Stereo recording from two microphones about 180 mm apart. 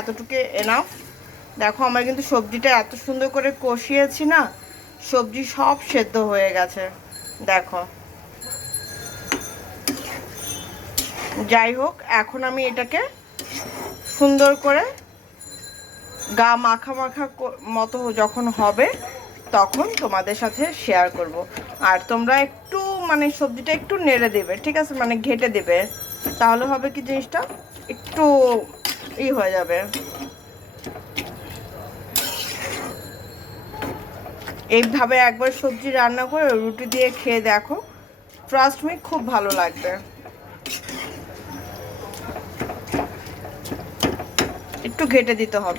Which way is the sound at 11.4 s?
5° right (ahead or behind).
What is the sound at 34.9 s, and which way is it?
A woman's voice, 5° right (ahead or behind).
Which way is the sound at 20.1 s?
5° right (ahead or behind).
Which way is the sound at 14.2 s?
15° left (ahead or behind).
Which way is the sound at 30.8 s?
25° right (ahead or behind).